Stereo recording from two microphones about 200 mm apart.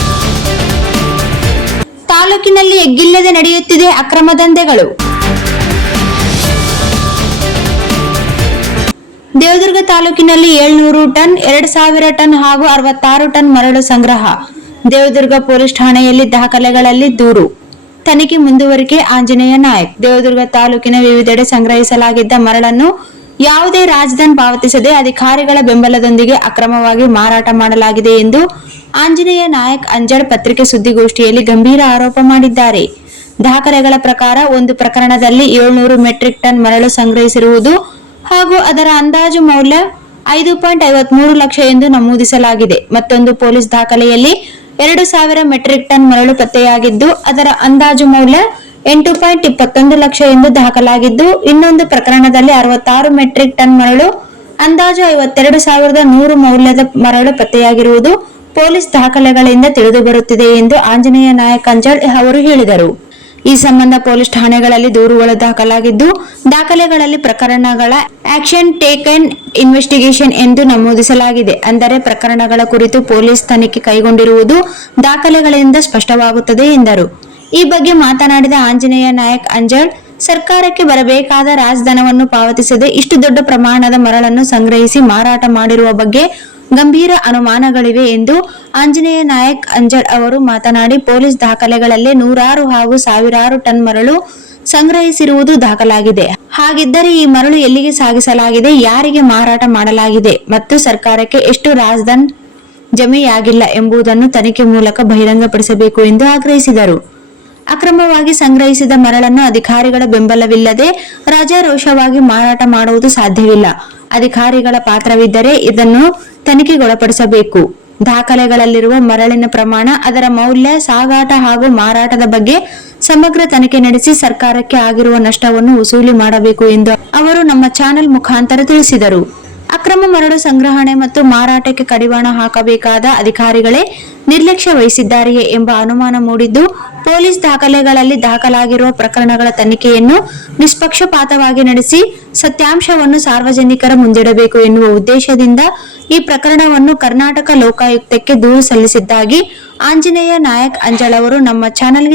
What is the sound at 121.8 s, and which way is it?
A woman's voice, 40° left (ahead or behind).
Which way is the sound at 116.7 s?
65° left (ahead or behind).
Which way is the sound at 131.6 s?
40° left (ahead or behind).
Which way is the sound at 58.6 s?
50° left (ahead or behind).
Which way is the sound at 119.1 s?
40° left (ahead or behind).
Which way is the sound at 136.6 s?
80° left.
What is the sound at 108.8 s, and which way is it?
Speech, 45° left (ahead or behind).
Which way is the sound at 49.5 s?
40° left (ahead or behind).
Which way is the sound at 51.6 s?
55° left (ahead or behind).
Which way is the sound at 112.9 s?
40° left (ahead or behind).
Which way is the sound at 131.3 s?
60° left (ahead or behind).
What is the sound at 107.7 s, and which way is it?
A woman's voice, 40° left (ahead or behind).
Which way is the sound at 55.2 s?
30° left (ahead or behind).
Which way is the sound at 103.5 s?
40° left (ahead or behind).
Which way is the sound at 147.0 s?
40° left (ahead or behind).